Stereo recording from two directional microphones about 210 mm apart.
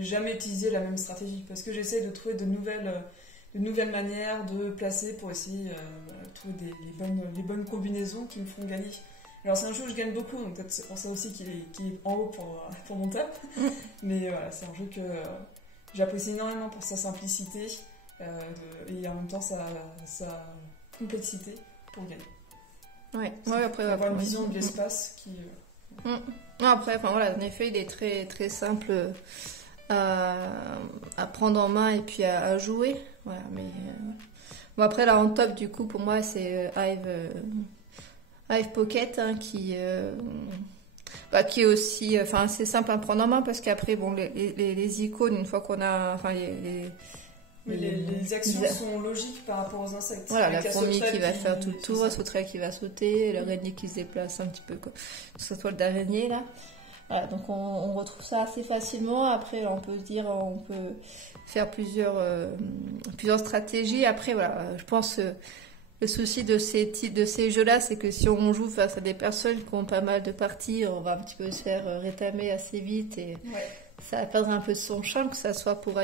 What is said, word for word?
Jamais utiliser la même stratégie parce que j'essaie de trouver de nouvelles, de nouvelles manières de placer pour essayer de euh, trouver des, les, bonnes, les bonnes combinaisons qui me feront gagner. Alors c'est un jeu où je gagne beaucoup, donc peut-être c'est pour ça aussi qu'il est, qu'il est en haut pour, pour mon top. Mais voilà, c'est un jeu que euh, j'apprécie énormément pour sa simplicité euh, de, et en même temps sa, sa complexité pour gagner. Ouais, ouais après avoir ouais, une vision de l'espace qui. Euh, mmh. Après, enfin voilà, en effet, il est très très simple. À, à prendre en main et puis à, à jouer. Voilà, mais euh... bon, après là en top du coup pour moi c'est euh, Hive, euh, Hive Pocket hein, qui euh, bah, qui est aussi enfin c'est simple à prendre en main parce qu'après bon les, les, les icônes une fois qu'on a enfin les, les Mais les, les actions les... sont logiques par rapport aux insectes. Voilà, la fourmi qui va qui... faire tout le tour, la sauterelle qui va sauter, l'araignée qui se déplace un petit peu comme cette toile d'araignée là. Voilà, donc on, on retrouve ça assez facilement. Après, on peut dire, on peut faire plusieurs, euh, plusieurs stratégies. Après, voilà, je pense que le souci de ces types, de ces jeux-là, c'est que si on joue face à des personnes qui ont pas mal de parties, on va un petit peu se faire rétamer assez vite et ouais. ça va perdre un peu de son charme, que ça soit pour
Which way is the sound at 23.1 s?
50° right (ahead or behind).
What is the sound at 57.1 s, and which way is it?
Speech, 25° right (ahead or behind).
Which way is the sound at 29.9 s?
50° right (ahead or behind).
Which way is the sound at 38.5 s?
50° right (ahead or behind).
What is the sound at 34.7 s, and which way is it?
Speech, 50° right (ahead or behind).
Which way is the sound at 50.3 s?
40° right (ahead or behind).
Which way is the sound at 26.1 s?
55° right (ahead or behind).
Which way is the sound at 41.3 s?
50° right (ahead or behind).